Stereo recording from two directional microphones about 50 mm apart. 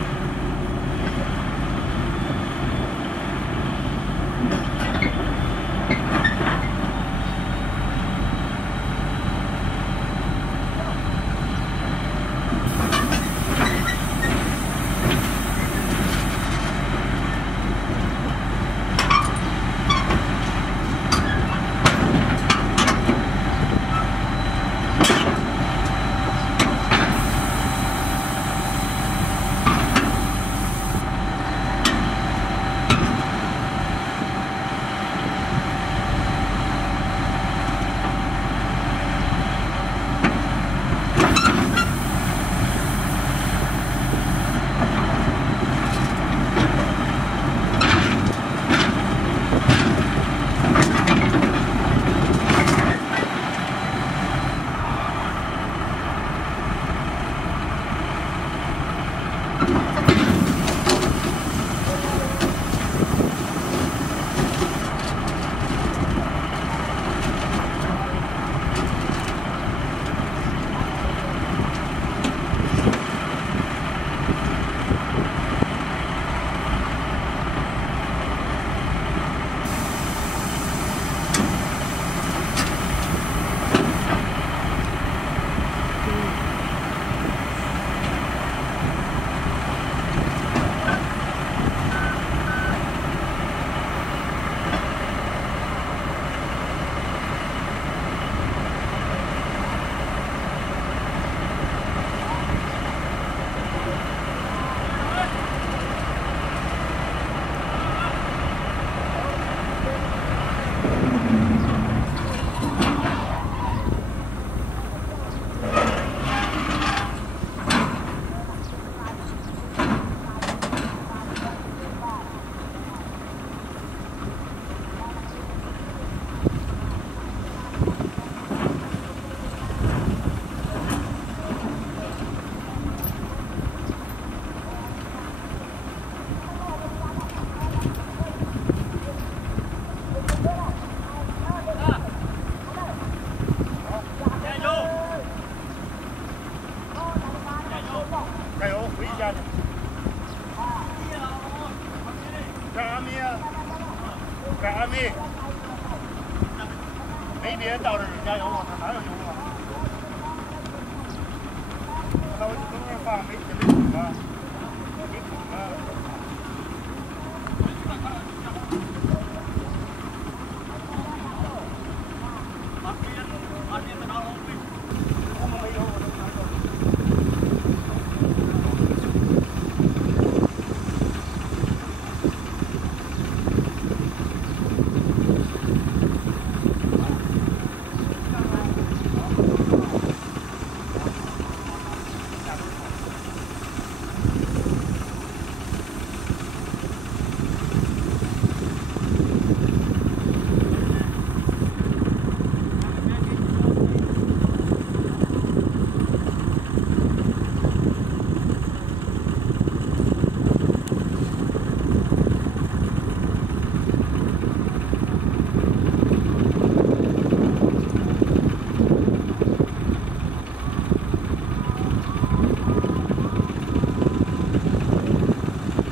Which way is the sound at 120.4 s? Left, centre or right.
Centre.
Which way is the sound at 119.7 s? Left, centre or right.
Centre.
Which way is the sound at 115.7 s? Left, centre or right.
Centre.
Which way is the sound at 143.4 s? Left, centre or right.
Right.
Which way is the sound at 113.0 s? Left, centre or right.
Centre.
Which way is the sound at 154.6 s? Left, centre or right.
Centre.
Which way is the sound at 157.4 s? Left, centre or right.
Centre.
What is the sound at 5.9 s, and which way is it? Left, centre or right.
Train, left.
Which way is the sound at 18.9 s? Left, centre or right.
Centre.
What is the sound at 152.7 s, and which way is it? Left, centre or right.
Vehicle, centre.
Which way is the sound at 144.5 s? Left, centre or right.
Centre.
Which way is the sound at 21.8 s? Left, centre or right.
Centre.